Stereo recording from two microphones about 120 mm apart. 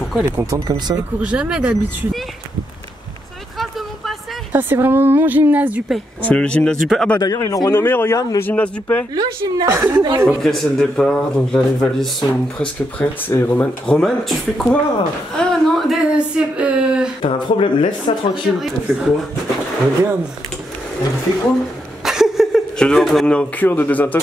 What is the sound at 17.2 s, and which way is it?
Speech, 45° left (ahead or behind).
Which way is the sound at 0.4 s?
30° right (ahead or behind).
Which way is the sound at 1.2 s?
10° right (ahead or behind).